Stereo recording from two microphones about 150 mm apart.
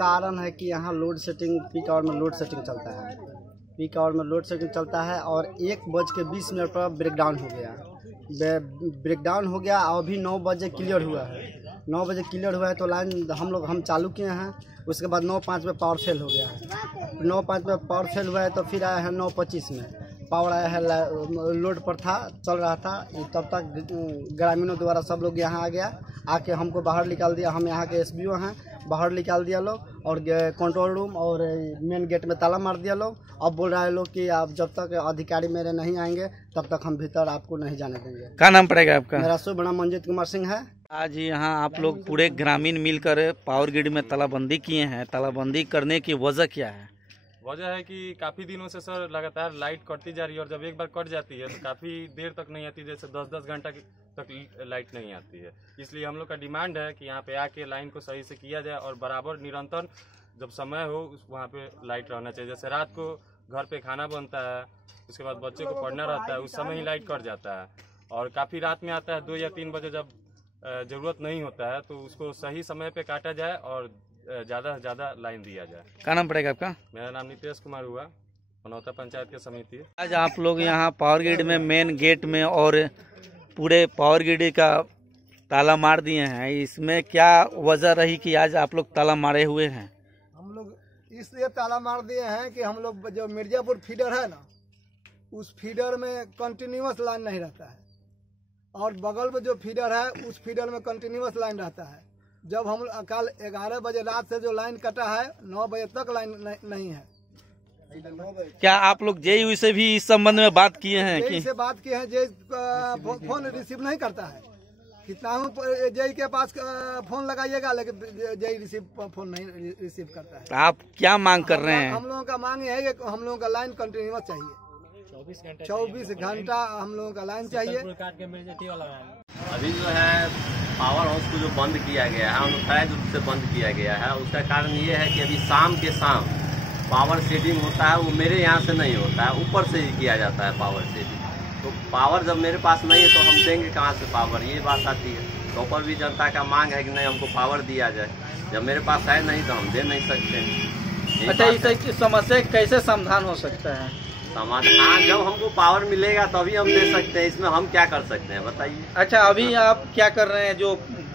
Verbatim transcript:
कारण है कि यहाँ लोड सेटिंग पीक आवर में लोड सेटिंग चलता है, पीक आवर में लोड सेटिंग चलता है और एक बज के बीस मिनट पर ब्रेकडाउन हो गया, ब्रेकडाउन हो गया और अभी नौ बजे क्लियर हुआ है, नौ बजे क्लियर हुआ है तो लाइन हम लोग हम चालू किए हैं। उसके बाद नौ पाँच में पावर फेल हो गया है, नौ पाँच में पावर फेल हुआ है तो फिर आया है नौ पच्चीस में पावर आया है, लोड पर था चल रहा था। तब तक ग्रामीणों द्वारा सब लोग यहाँ आ गया, आके हमको बाहर निकाल दिया, हम यहाँ के एस बी ओ हैं, बाहर निकाल दिया लोग और कंट्रोल रूम और मेन गेट में ताला मार दिया लोग। अब बोल रहा है लोग कि आप जब तक अधिकारी मेरे नहीं आएंगे तब तक हम भीतर आपको नहीं जाने देंगे। क्या नाम पड़ेगा आपका? मेरा शुभ नाम मंजीत कुमार सिंह है। आज यहाँ आप लोग पूरे ग्रामीण मिलकर पावर ग्रिड में तालाबंदी किए हैं, तालाबंदी करने की वजह क्या है? वजह है कि काफ़ी दिनों से सर लगातार लाइट कटती जा रही है और जब एक बार कट जाती है तो काफ़ी देर तक नहीं आती, जैसे दस दस घंटा तक लाइट नहीं आती है। इसलिए हम लोग का डिमांड है कि यहाँ पे आके लाइन को सही से किया जाए और बराबर निरंतर जब समय हो वहाँ पे लाइट रहना चाहिए। जैसे रात को घर पे खाना बनता है, उसके बाद बच्चे को पढ़ना रहता है, उस समय ही लाइट कट जाता है और काफ़ी रात में आता है, दो या तीन बजे जब ज़रूरत नहीं होता है तो उसको सही समय पे काटा जाए और ज़्यादा से ज़्यादा लाइन दिया जाए। क्या नाम पड़ेगा आपका? मेरा नाम नितेश कुमार हुआ, मनौता पंचायत के समिति। आज आप लोग यहाँ पावर ग्रिड में मेन गेट में और पूरे पावर ग्रिड का ताला मार दिए हैं, इसमें क्या वजह रही कि आज आप लोग ताला मारे हुए हैं? हम लोग इसलिए ताला मार दिए हैं कि हम लोग जो मिर्जापुर फीडर है ना, उस फीडर में कंटिन्यूस लाइन नहीं रहता है और बगल में जो फीडर है उस फीडर में कंटिन्यूस लाइन रहता है। जब हम कल ग्यारह बजे रात से जो लाइन कटा है, नौ बजे तक लाइन नहीं है। क्या आप लोग जे यू से भी इस संबंध में बात किए हैं? कि से बात किए हैं, जे फोन रिसीव नहीं करता है। कितना हूँ जे के पास फोन लगाइएगा लेकिन जे रिसीव फोन नहीं रिसीव करता है। आप क्या मांग कर रहे हैं? हम लोगों का मांग है कि हम लोगों का लाइन कंटिन्यूस चाहिए, चौबीस घंटा चौबीस घंटा हम लोगों का लाइन चाहिए। अभी जो है पावर हाउस को जो बंद किया गया है, अनवैध रूप से बंद किया गया है, उसका कारण ये है कि अभी शाम के शाम पावर शेडिंग होता है, वो मेरे यहाँ से नहीं होता है, ऊपर से ही किया जाता है पावर शेडिंग। तो पावर जब मेरे पास नहीं है तो हम देंगे कहाँ से पावर, ये बात आती है। तो ऊपर भी जनता का मांग है कि नहीं हमको पावर दिया जाए, जब मेरे पास है नहीं तो हम दे नहीं सकते। अच्छा, इस समस्या कैसे समाधान हो सकता है? समाधान जब हमको पावर मिलेगा तभी हम दे सकते हैं, इसमें हम क्या कर सकते हैं बताइए। अच्छा, अभी आप क्या कर रहे हैं? जो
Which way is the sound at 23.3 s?
10° right (ahead or behind).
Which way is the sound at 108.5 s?
5° right (ahead or behind).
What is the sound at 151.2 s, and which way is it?
Speech, centre (ahead or behind).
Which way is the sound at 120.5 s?
5° right (ahead or behind).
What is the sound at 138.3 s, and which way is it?
Speech, 5° right (ahead or behind).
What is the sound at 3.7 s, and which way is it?
Speech, centre (ahead or behind).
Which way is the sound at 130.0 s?
15° right (ahead or behind).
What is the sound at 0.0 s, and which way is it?
Speech, 5° right (ahead or behind).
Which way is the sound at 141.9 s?
5° right (ahead or behind).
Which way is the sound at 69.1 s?
5° right (ahead or behind).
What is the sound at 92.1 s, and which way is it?
A man's voice, 5° right (ahead or behind).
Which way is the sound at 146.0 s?
5° right (ahead or behind).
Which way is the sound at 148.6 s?
10° right (ahead or behind).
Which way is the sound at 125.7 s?
10° right (ahead or behind).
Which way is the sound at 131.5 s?
10° right (ahead or behind).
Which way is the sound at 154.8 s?
5° right (ahead or behind).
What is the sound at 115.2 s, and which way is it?
Speech, 5° right (ahead or behind).